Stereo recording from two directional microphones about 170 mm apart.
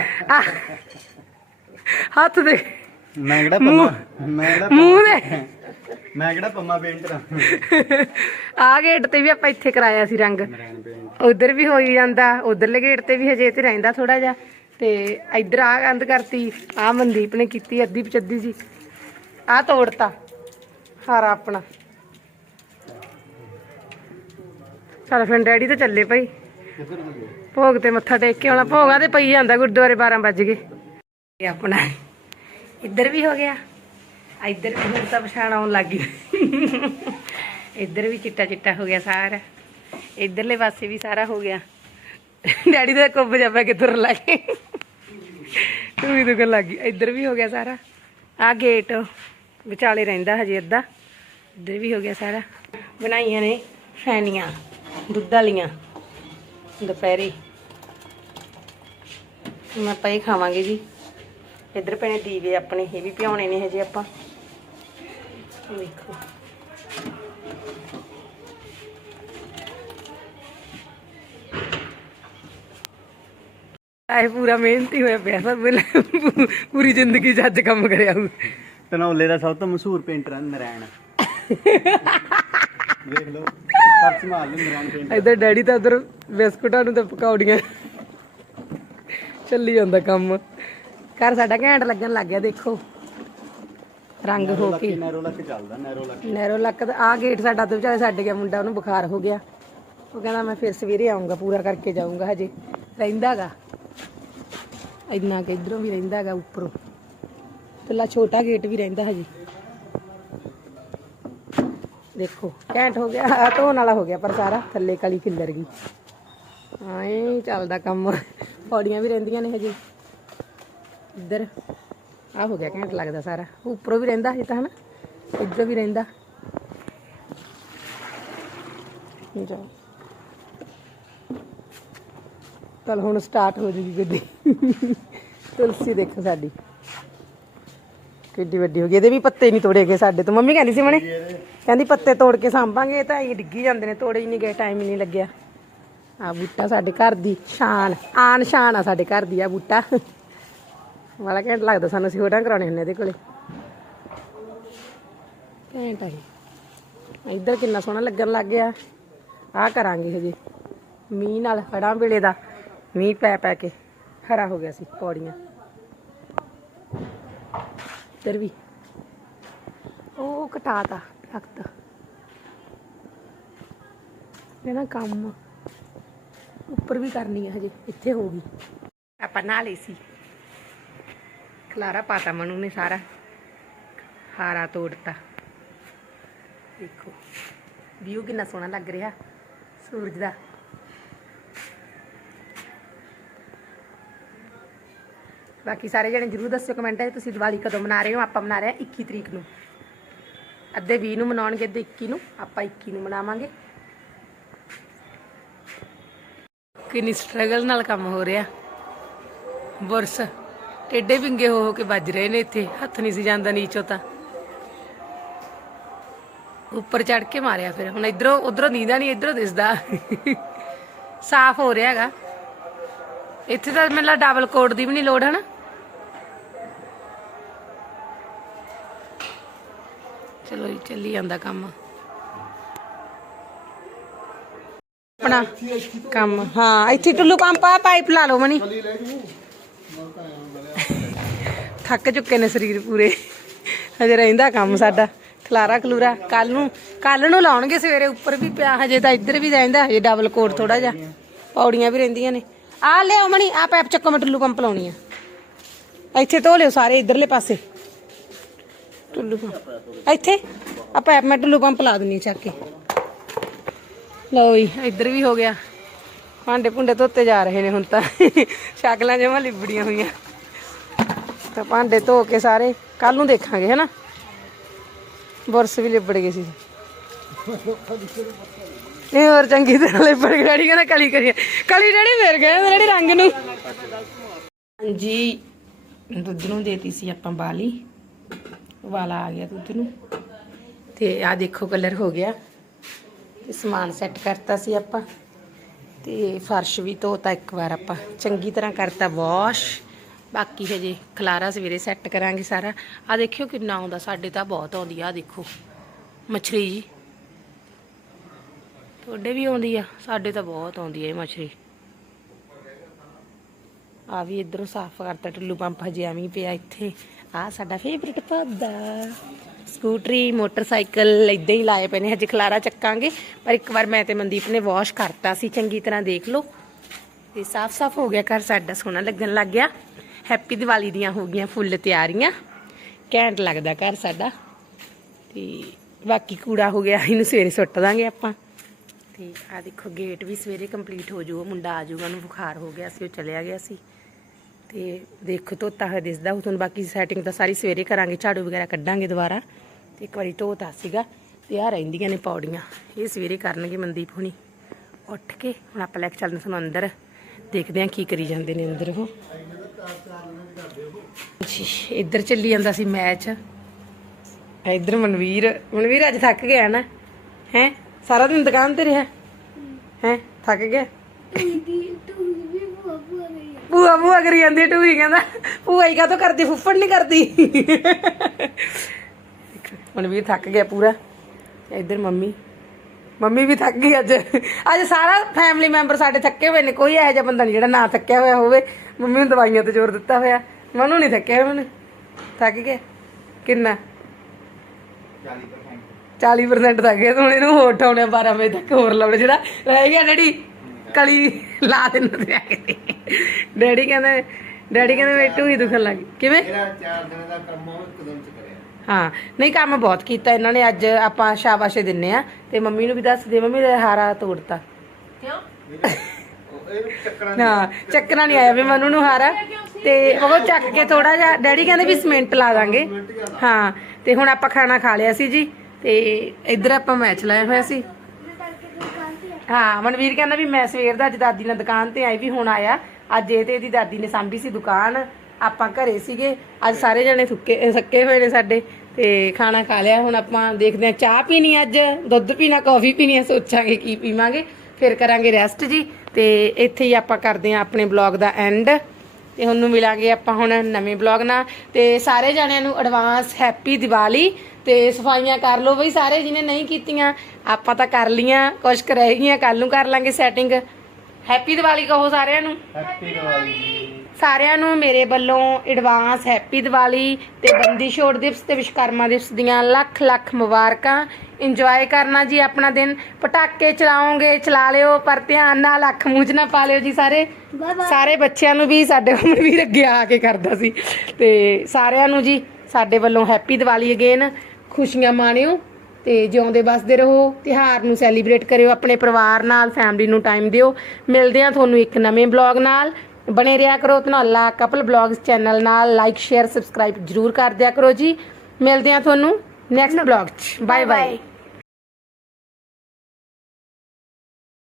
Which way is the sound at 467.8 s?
45° left (ahead or behind).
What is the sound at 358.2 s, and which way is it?
Speech, 45° left (ahead or behind).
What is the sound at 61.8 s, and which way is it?
Speech, 5° left (ahead or behind).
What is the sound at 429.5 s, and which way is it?
A woman's voice, 10° left (ahead or behind).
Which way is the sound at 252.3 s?
Centre (ahead or behind).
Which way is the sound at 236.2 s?
35° left (ahead or behind).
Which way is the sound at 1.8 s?
20° left (ahead or behind).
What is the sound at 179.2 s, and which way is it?
Speech, 5° left (ahead or behind).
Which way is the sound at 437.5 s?
40° left (ahead or behind).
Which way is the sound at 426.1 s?
35° left (ahead or behind).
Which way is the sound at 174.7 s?
5° left (ahead or behind).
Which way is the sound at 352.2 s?
25° left (ahead or behind).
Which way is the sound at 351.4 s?
45° left (ahead or behind).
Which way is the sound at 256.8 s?
35° left (ahead or behind).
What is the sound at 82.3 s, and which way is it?
Quack, 25° left (ahead or behind).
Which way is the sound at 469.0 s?
30° left (ahead or behind).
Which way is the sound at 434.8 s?
Centre (ahead or behind).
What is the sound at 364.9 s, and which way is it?
A woman's voice, 25° left (ahead or behind).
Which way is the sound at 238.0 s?
20° left (ahead or behind).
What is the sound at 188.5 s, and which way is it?
A woman's voice, centre (ahead or behind).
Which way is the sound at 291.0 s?
15° left (ahead or behind).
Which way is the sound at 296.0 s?
30° left (ahead or behind).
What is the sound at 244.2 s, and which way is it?
Speech, 25° left (ahead or behind).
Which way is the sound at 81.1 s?
40° left (ahead or behind).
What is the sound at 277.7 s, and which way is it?
Speech, 40° right (ahead or behind).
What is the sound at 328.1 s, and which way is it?
A woman's voice, 10° left (ahead or behind).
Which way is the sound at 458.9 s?
15° left (ahead or behind).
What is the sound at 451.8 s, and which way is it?
A woman's voice, 15° left (ahead or behind).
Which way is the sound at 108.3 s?
45° left (ahead or behind).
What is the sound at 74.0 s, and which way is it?
A man's voice, 10° left (ahead or behind).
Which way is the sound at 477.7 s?
30° left (ahead or behind).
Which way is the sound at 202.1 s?
10° left (ahead or behind).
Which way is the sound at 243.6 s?
15° left (ahead or behind).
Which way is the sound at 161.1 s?
15° left (ahead or behind).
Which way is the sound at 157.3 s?
25° left (ahead or behind).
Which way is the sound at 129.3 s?
35° left (ahead or behind).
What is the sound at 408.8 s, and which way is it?
Speech, 20° left (ahead or behind).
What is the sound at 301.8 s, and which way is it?
A woman's voice, 25° left (ahead or behind).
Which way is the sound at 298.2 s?
5° left (ahead or behind).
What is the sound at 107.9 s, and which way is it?
Speech, 25° left (ahead or behind).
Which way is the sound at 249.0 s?
20° left (ahead or behind).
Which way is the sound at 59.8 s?
5° right (ahead or behind).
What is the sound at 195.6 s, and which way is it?
A woman's voice, 15° left (ahead or behind).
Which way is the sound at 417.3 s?
20° left (ahead or behind).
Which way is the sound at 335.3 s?
30° left (ahead or behind).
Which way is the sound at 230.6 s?
5° left (ahead or behind).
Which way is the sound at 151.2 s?
15° left (ahead or behind).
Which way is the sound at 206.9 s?
10° left (ahead or behind).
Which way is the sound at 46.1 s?
15° left (ahead or behind).